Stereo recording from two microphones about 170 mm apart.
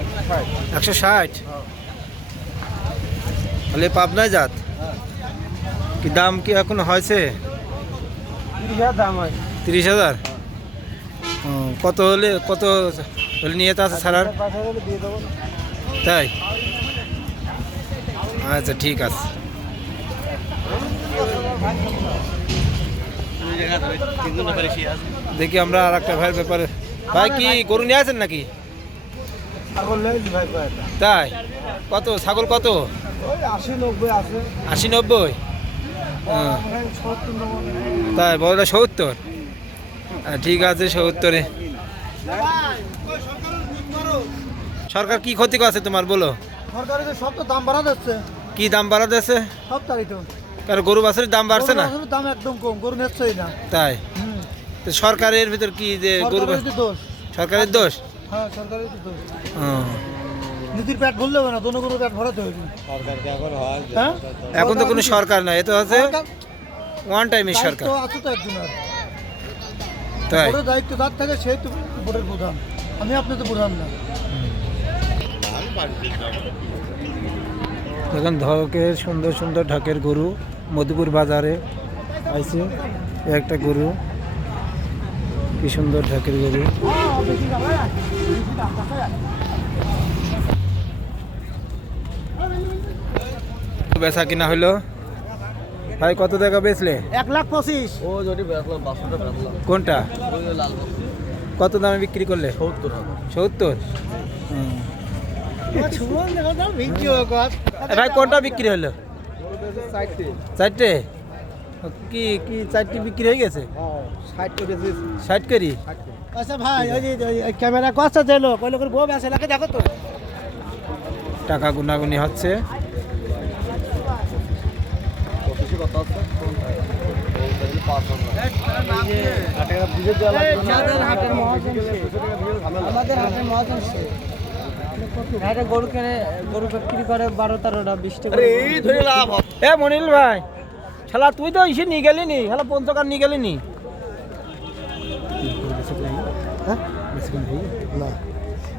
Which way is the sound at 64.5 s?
5° left (ahead or behind).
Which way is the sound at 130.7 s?
40° right (ahead or behind).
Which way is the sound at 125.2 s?
90° left.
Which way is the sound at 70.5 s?
25° left (ahead or behind).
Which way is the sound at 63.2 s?
40° left (ahead or behind).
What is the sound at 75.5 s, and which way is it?
Music, 60° left (ahead or behind).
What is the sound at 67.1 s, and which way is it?
Speech, 5° right (ahead or behind).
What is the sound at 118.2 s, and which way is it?
Speech, 10° left (ahead or behind).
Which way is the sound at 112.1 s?
5° left (ahead or behind).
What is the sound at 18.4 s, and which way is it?
Speech, centre (ahead or behind).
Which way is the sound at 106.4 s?
50° left (ahead or behind).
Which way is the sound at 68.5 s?
65° left (ahead or behind).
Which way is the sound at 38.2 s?
25° left (ahead or behind).